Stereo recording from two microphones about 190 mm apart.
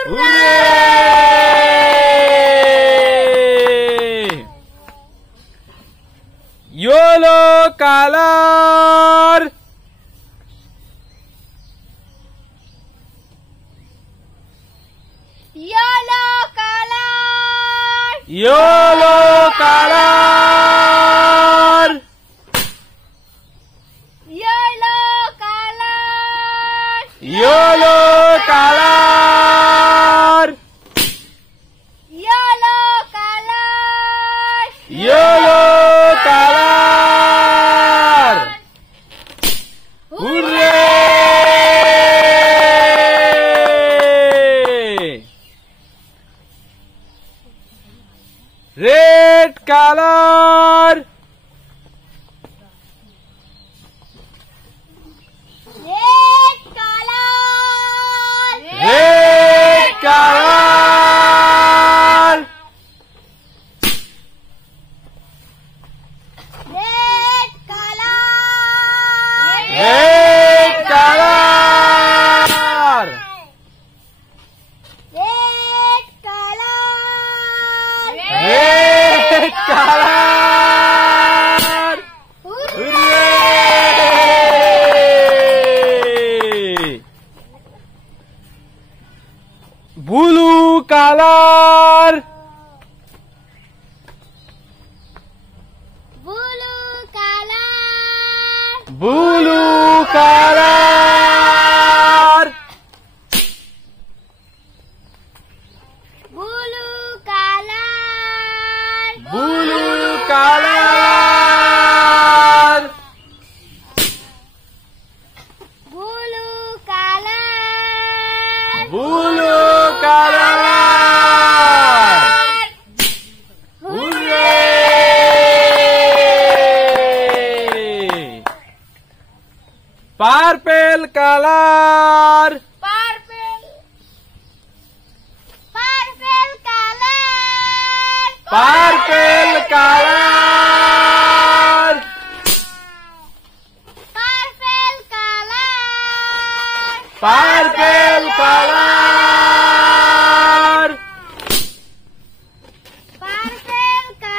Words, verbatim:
Yellow color. Yellow color. Yellow color. Yellow color. Yellow color. Yellow color. Yellow color. Hooray! Red color. Red color. Red color. Red color. Red color. Red color. Red color. Hooray! Blue color. Blue color. Blue color. Blue color. Blue color. Blue color. Blue color. Hooray! Purple color. Purple. Purple color. Purple color. Purple color. Purple color.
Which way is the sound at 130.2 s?
Centre (ahead or behind).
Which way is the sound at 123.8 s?
10° right (ahead or behind).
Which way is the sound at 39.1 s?
5° right (ahead or behind).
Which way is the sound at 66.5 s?
15° left (ahead or behind).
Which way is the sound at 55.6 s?
20° left (ahead or behind).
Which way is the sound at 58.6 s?
5° left (ahead or behind).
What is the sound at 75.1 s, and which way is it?
Child singing, 20° left (ahead or behind).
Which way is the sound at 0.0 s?
Centre (ahead or behind).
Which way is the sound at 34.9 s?
5° left (ahead or behind).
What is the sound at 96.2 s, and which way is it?
Child singing, 20° right (ahead or behind).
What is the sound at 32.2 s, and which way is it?
Child singing, 10° right (ahead or behind).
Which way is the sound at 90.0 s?
Centre (ahead or behind).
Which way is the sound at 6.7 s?
Centre (ahead or behind).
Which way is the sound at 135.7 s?
5° left (ahead or behind).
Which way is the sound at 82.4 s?
15° left (ahead or behind).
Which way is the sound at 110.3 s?
Centre (ahead or behind).